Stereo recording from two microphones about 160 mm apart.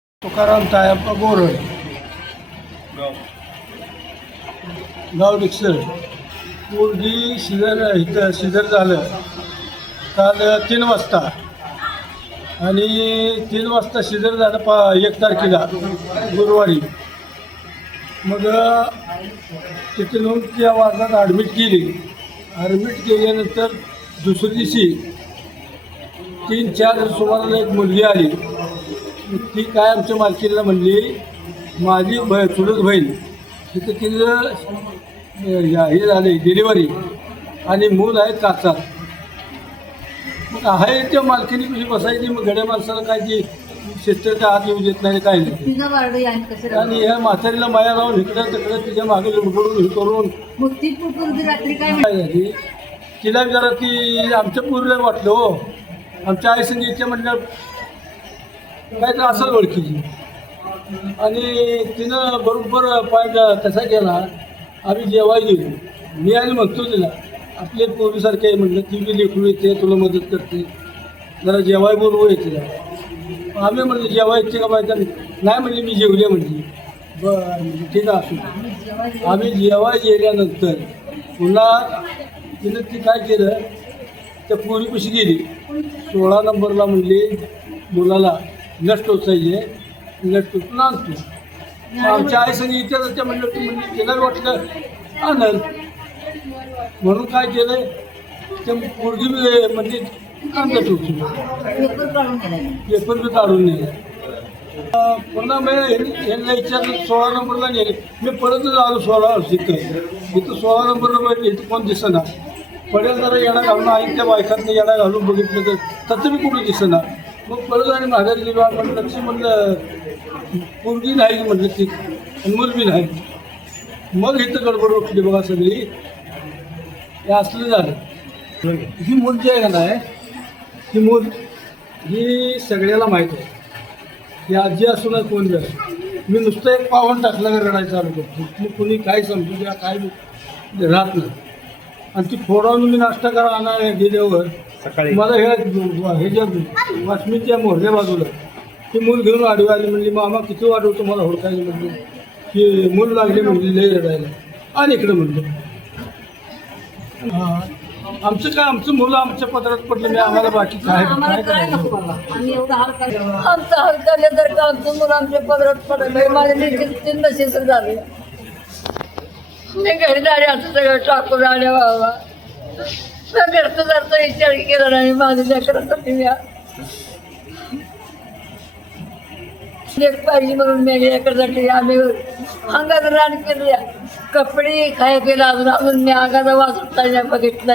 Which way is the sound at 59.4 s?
5° right (ahead or behind).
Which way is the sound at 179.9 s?
10° right (ahead or behind).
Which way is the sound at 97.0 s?
5° right (ahead or behind).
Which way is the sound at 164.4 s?
5° right (ahead or behind).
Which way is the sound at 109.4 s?
40° right (ahead or behind).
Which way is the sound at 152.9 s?
5° right (ahead or behind).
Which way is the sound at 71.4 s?
5° right (ahead or behind).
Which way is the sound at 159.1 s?
5° right (ahead or behind).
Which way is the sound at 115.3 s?
30° right (ahead or behind).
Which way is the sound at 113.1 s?
50° right (ahead or behind).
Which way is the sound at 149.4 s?
10° right (ahead or behind).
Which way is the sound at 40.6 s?
5° right (ahead or behind).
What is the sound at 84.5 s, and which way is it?
A man's voice, 10° right (ahead or behind).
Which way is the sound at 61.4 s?
5° right (ahead or behind).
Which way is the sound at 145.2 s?
Centre (ahead or behind).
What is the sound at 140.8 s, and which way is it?
A man's voice, 5° right (ahead or behind).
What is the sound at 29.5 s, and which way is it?
A man's voice, centre (ahead or behind).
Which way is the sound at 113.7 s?
5° right (ahead or behind).